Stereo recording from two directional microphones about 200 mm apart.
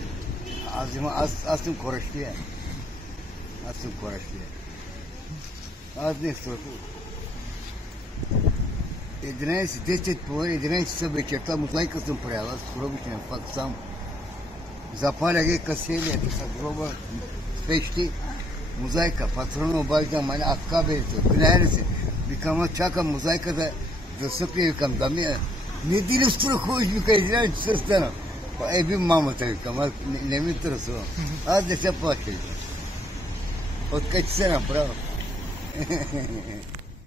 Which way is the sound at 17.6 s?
20° right (ahead or behind).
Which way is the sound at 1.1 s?
Centre (ahead or behind).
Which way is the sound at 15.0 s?
5° right (ahead or behind).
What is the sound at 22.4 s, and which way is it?
Speech, 10° right (ahead or behind).